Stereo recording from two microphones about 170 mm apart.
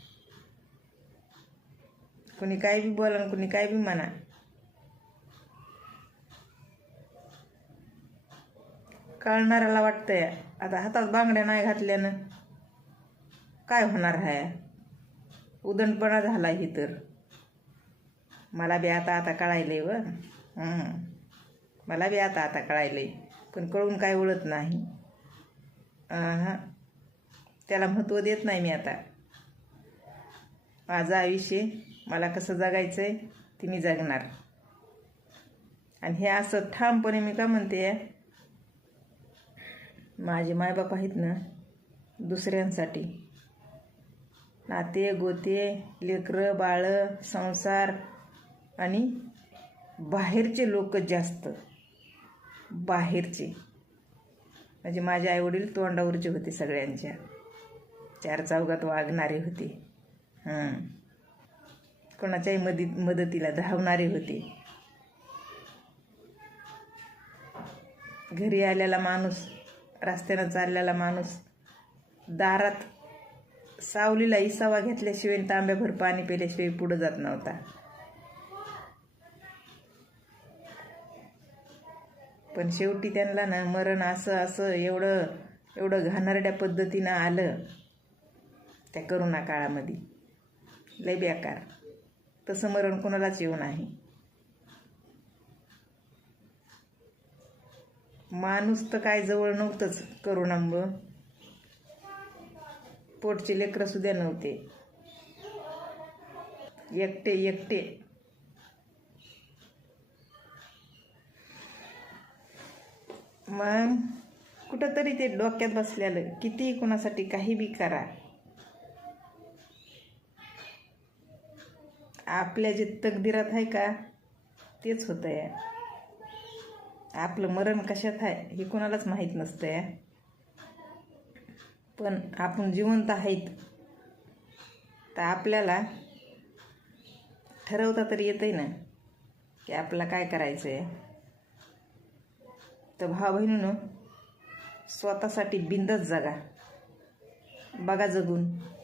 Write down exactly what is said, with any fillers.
कुणी काय बी बोला, कुणी काय बी म्हणा, कळणाऱ्याला वाटतंय आता हातात बांगड्या नाही घातल्यानं काय होणार आहे, उदंडपणा झाला ही तर. मला बी आता आता कळायलंय व मला बी आता आता कळायलंय, पण कळून काय ओळत नाही. हां, त्याला महत्त्व देत नाही मी आता. माझं आयुष्य मला कसं जगायचं आहे ते मी जगणार. आणि हे असं ठामपणे मी का म्हणते, माझे मायबाप आहेत ना दुसऱ्यांसाठी, नाते गोते लेकरं बाळं संसार आणि बाहेरचे लोक जास्त, बाहेरचे म्हणजे माझे आईवडील तोंडावरचे होते, सगळ्यांच्या चार चौघात वागणारे होते, हां कोणाच्याही मदत मदतीला धावणारे होते. घरी आलेला माणूस, रस्त्यानं चाललेला माणूस दारात सावलीला इसावा घेतल्याशिवाय तांब्याभर पाणी पिल्याशिवाय पुढं जात नव्हता. पण शेवटी त्यांना ना मरण असं असं एवढं एवढं घाणेरड्या पद्धतीनं आलं त्या करोना काळामध्ये, लय बेकार. तसं मरण कोणालाच येऊ नाही. माणूस तर काय जवळ नव्हतंच करोनामुळं, पोटचे लेकरं सुद्धा नव्हते, एकटे एकटे. मग कुठंतरी ते डोक्यात बसलेलं, किती कोणासाठी काही बी करा, आपल्या जे तकदीरात आहे का तेच होतं आहे. आपलं मरण कशात आहे हे कोणालाच माहीत नसतं आहे. पण आपण जिवंत आहेत तर आपल्याला ठरवता तरी येतंय ना की आपल्याला काय करायचं आहे. तर भाऊ बहिणीनं स्वतःसाठी बिंदास जगा, बघा जगून.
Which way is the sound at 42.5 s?
10° right (ahead or behind).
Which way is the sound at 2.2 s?
15° right (ahead or behind).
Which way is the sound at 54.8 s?
15° right (ahead or behind).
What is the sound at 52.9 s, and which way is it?
Speech, 15° right (ahead or behind).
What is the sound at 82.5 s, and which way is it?
A woman's voice, 15° right (ahead or behind).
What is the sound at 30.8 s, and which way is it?
Speech, 15° right (ahead or behind).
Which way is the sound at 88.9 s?
15° right (ahead or behind).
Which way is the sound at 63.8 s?
15° right (ahead or behind).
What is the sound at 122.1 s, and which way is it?
A man's voice, 10° right (ahead or behind).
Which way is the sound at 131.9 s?
10° right (ahead or behind).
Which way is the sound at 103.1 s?
15° right (ahead or behind).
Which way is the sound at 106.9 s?
15° right (ahead or behind).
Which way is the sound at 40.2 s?
15° right (ahead or behind).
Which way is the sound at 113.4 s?
10° right (ahead or behind).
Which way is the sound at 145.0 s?
10° right (ahead or behind).